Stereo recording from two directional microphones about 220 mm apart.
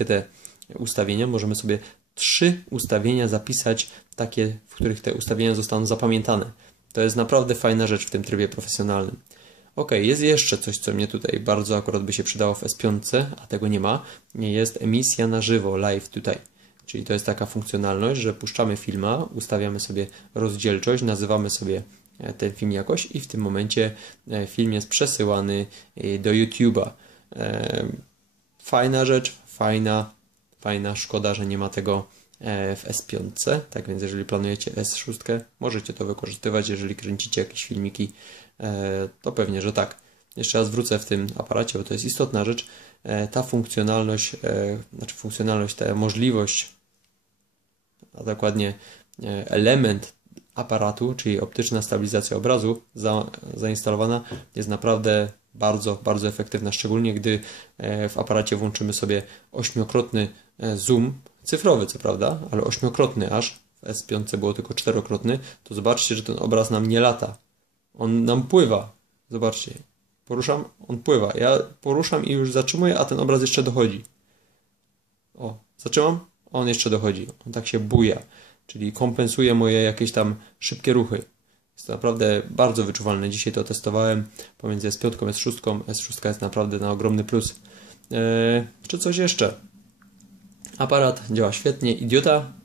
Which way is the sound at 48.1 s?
35° right (ahead or behind).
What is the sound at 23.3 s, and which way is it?
Speech, 35° right (ahead or behind).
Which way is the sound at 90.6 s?
40° right (ahead or behind).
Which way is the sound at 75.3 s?
35° right (ahead or behind).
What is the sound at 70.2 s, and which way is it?
Speech, 35° right (ahead or behind).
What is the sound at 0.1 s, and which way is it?
Speech, 35° right (ahead or behind).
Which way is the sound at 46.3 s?
35° right (ahead or behind).